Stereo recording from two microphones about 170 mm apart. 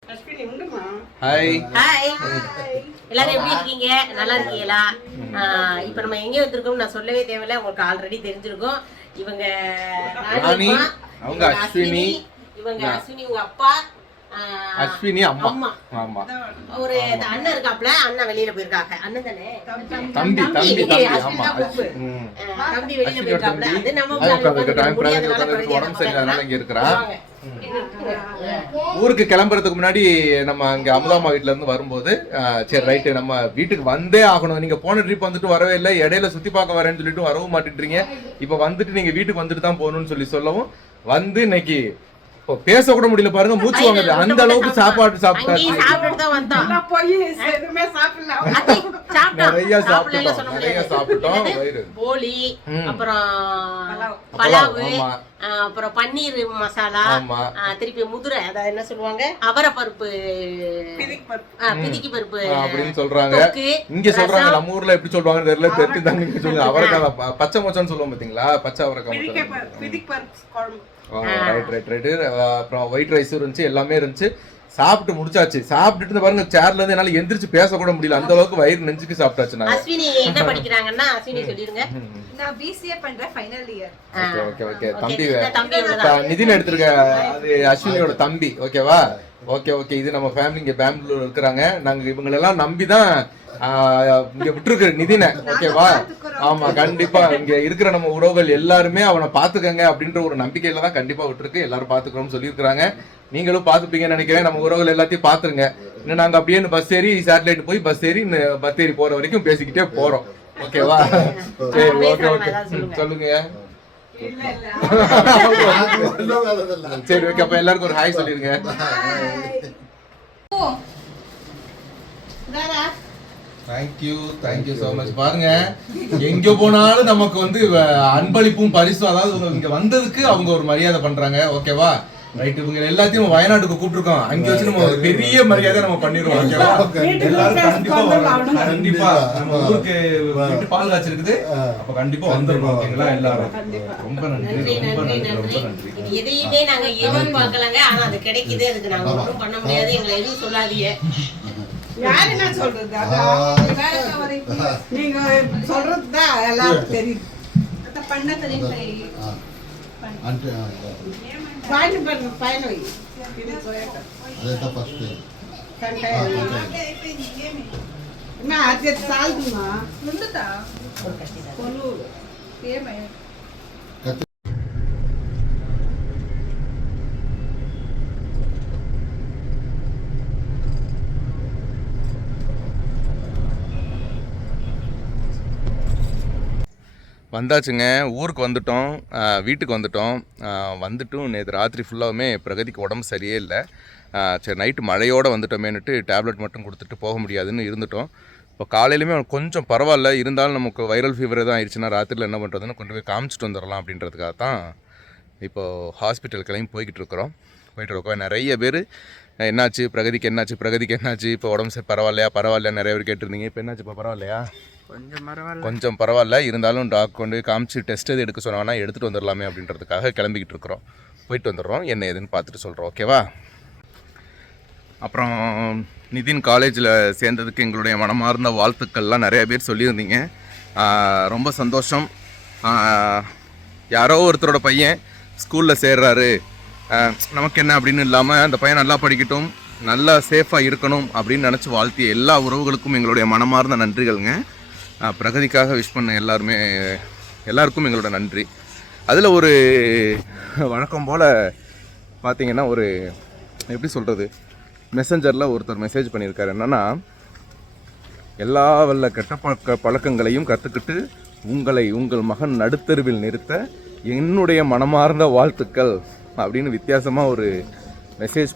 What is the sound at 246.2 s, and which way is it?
A man's voice, 15° right (ahead or behind).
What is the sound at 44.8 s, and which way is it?
A woman's voice, 10° left (ahead or behind).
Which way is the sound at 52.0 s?
Centre (ahead or behind).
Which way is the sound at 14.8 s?
10° left (ahead or behind).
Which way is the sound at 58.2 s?
Centre (ahead or behind).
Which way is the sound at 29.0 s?
10° left (ahead or behind).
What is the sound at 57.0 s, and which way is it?
Speech, 15° left (ahead or behind).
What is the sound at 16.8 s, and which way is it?
A woman's voice, 30° right (ahead or behind).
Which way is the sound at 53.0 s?
Centre (ahead or behind).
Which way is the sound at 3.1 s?
10° right (ahead or behind).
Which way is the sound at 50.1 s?
Centre (ahead or behind).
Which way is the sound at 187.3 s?
Centre (ahead or behind).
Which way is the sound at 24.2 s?
20° left (ahead or behind).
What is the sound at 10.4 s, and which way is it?
Speech, 10° left (ahead or behind).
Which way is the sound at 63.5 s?
Centre (ahead or behind).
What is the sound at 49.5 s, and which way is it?
Speech, 10° left (ahead or behind).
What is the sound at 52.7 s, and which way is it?
Speech, 15° left (ahead or behind).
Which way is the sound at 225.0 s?
5° right (ahead or behind).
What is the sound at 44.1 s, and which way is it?
A man's voice, 10° left (ahead or behind).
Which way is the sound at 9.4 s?
15° right (ahead or behind).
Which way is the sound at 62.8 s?
10° left (ahead or behind).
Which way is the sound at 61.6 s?
Centre (ahead or behind).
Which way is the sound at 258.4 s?
10° right (ahead or behind).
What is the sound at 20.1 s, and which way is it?
Speech, 10° left (ahead or behind).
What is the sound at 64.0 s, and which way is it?
Speech, 10° left (ahead or behind).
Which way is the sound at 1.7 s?
15° right (ahead or behind).